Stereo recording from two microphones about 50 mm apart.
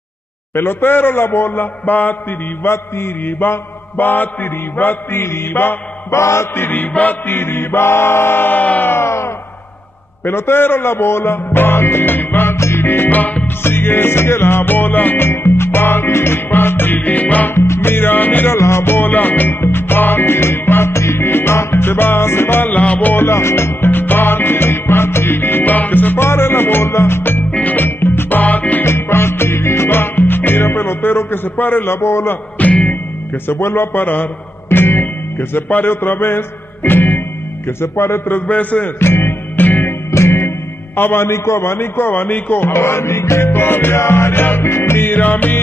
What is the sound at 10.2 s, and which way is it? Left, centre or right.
A man's voice, left.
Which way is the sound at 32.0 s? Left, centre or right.
Left.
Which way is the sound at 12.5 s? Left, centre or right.
Left.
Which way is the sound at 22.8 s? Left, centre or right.
Left.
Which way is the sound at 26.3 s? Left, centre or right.
Left.